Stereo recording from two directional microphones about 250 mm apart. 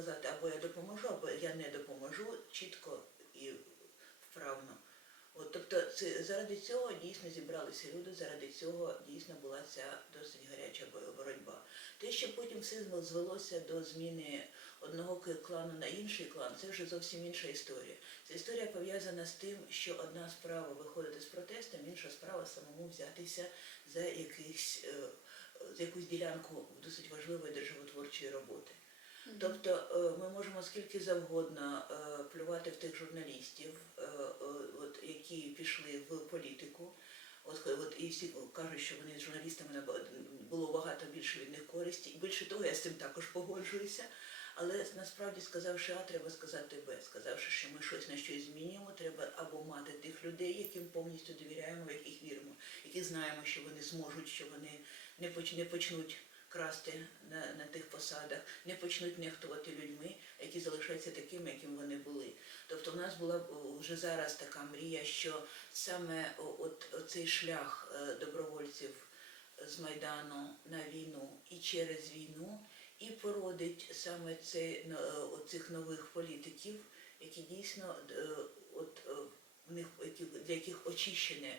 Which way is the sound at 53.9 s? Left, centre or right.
Centre.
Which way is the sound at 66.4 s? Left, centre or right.
Centre.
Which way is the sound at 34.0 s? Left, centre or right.
Centre.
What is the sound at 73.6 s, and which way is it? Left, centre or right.
Speech, centre.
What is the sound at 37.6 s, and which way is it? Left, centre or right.
Speech, centre.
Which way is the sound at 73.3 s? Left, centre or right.
Centre.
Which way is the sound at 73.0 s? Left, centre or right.
Centre.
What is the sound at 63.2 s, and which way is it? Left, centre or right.
Speech, centre.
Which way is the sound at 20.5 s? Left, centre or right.
Centre.